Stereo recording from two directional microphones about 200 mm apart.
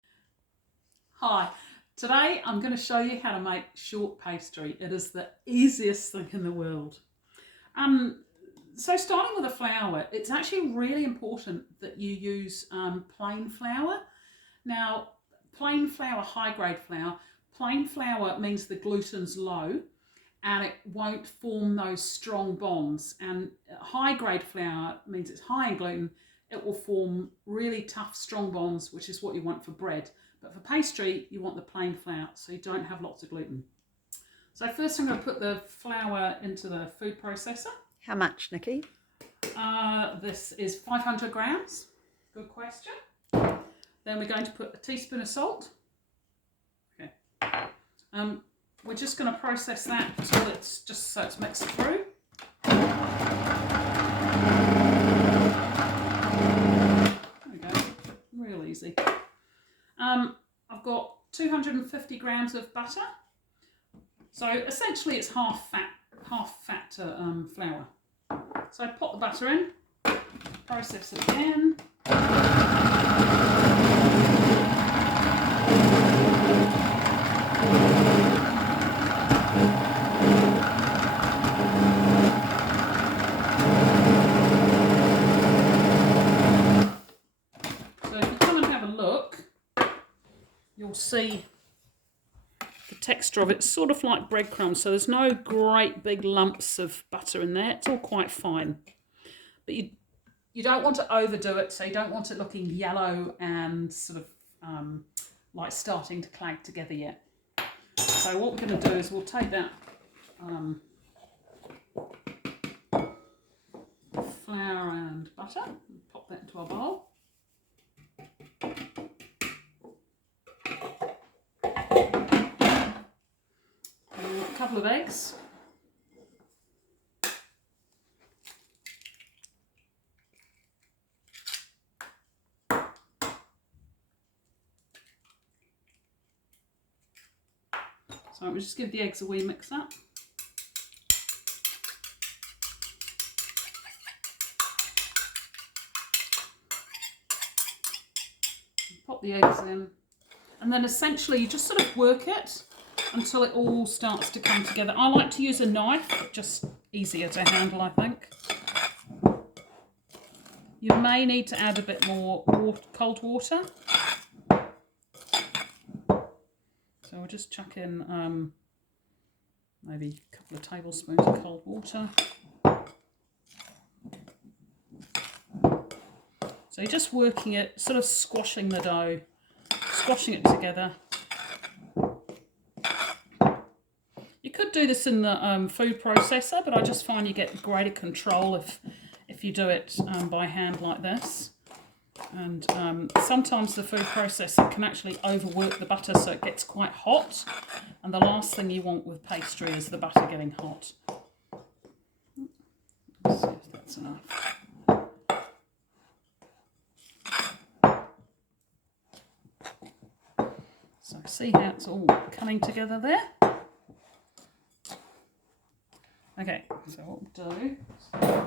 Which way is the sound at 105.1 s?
15° right (ahead or behind).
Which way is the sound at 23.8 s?
20° right (ahead or behind).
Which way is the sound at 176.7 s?
45° right (ahead or behind).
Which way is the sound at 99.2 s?
40° right (ahead or behind).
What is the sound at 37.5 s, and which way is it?
Speech, 5° right (ahead or behind).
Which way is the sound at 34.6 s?
15° right (ahead or behind).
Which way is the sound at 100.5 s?
20° right (ahead or behind).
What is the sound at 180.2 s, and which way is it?
Speech, 45° right (ahead or behind).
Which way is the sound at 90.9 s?
20° right (ahead or behind).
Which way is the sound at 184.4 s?
40° right (ahead or behind).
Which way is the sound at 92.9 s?
40° right (ahead or behind).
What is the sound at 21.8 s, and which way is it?
Speech, 15° right (ahead or behind).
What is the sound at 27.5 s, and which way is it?
Speech, 20° right (ahead or behind).